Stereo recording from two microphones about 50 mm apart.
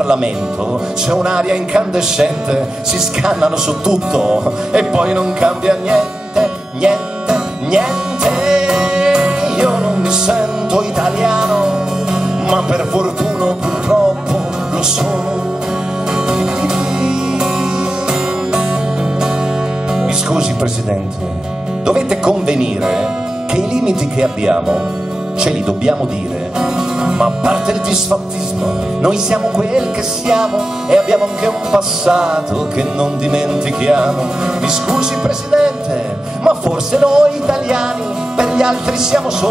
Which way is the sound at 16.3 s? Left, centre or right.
Centre.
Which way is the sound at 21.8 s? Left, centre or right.
Centre.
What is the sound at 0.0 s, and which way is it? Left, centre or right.
Speech, centre.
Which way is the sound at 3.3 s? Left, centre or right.
Centre.